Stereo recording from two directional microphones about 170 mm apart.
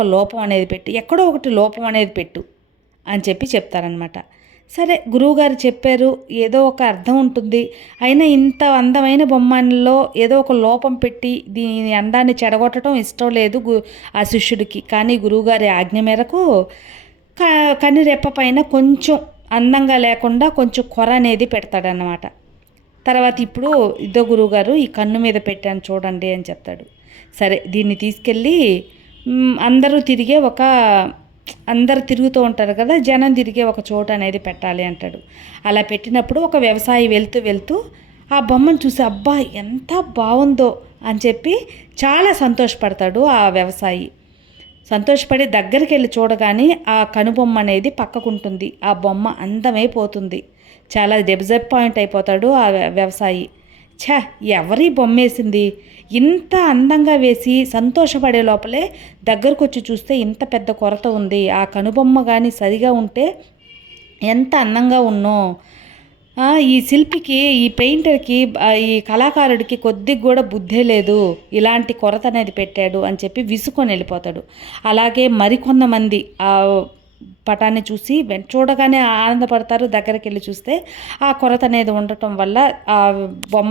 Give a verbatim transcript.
లోపం అనేది పెట్టు, ఎక్కడో ఒకటి లోపం అనేది పెట్టు అని చెప్పి చెప్తారనమాట. సరే గురువుగారు చెప్పారు, ఏదో ఒక అర్థం ఉంటుంది, అయినా ఇంత అందమైన బొమ్మలో ఏదో ఒక లోపం పెట్టి దీని అందాన్ని చెడగొట్టడం ఇష్టం లేదు ఆ శిష్యుడికి. కానీ గురువుగారి ఆజ్ఞ మేరకు క కనిరెప్ప పైన కొంచెం అందంగా లేకుండా కొంచెం కొర అనేది పెడతాడన్నమాట. తర్వాత ఇప్పుడు ఇదో గురువుగారు ఈ కన్ను మీద పెట్టాను చూడండి అని చెప్తాడు. సరే దీన్ని తీసుకెళ్ళి అందరూ తిరిగే ఒక అందరు తిరుగుతూ ఉంటారు కదా, జనం తిరిగే ఒక చోటు అనేది పెట్టాలి అంటాడు. అలా పెట్టినప్పుడు ఒక వ్యవసాయి వెళ్తూ వెళ్తూ ఆ బొమ్మను చూసి అబ్బా ఎంత బాగుందో అని చెప్పి చాలా సంతోషపడతాడు ఆ వ్యవసాయి. సంతోషపడి దగ్గరికి వెళ్ళి చూడగానే ఆ కనుబొమ్మ అనేది పక్కకుంటుంది, ఆ బొమ్మ అందమైపోతుంది. చాలా డిసప్పాయింట్ అయిపోతాడు ఆ వ్యవసాయి. ఛా ఎవరి బొమ్మ వేసింది, ఇంత అందంగా వేసి సంతోషపడే లోపలే దగ్గరకు వచ్చి చూస్తే ఇంత పెద్ద కొరత ఉంది, ఆ కనుబొమ్మ కానీ సరిగా ఉంటే ఎంత అందంగా ఉన్నో, ఈ శిల్పికి ఈ పెయింటర్కి ఈ కళాకారుడికి కొద్దిగా కూడా బుద్ధే లేదు, ఇలాంటి కొరత అనేది పెట్టాడు అని చెప్పి విసుకొని వెళ్ళిపోతాడు. అలాగే మరికొంతమంది ఆ పటాన్ని చూసి చూడగానే ఆనందపడతారు, దగ్గరికి వెళ్ళి చూస్తే ఆ కొరత అనేది ఉండటం వల్ల ఆ బొమ్మ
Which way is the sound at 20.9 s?
45° right (ahead or behind).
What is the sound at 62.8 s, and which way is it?
A woman's voice, 40° right (ahead or behind).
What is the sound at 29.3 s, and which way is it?
Speech, 30° right (ahead or behind).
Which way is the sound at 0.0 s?
40° right (ahead or behind).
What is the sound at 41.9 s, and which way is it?
A woman's voice, 45° right (ahead or behind).